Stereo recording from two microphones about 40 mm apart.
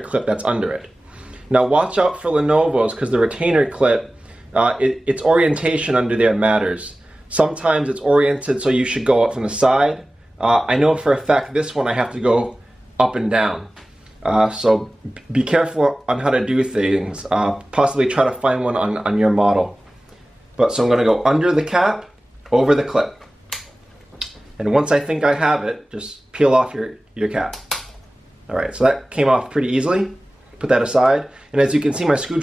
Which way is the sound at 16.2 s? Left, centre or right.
Right.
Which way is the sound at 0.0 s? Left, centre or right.
Right.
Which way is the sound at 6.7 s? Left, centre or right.
Right.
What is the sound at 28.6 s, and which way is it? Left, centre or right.
Speech, right.